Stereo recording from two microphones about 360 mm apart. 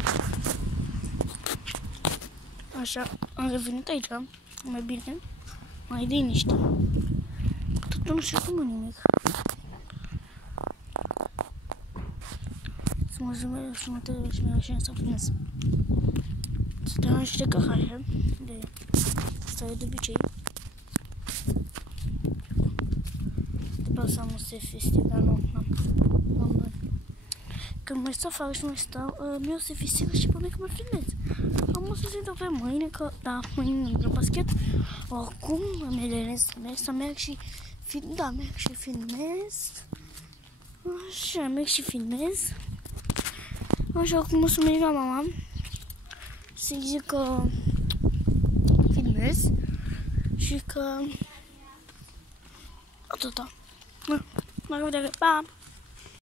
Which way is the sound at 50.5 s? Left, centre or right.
Centre.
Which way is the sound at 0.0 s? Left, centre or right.
Right.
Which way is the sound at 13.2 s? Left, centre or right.
Centre.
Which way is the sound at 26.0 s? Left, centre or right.
Right.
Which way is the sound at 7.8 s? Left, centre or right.
Centre.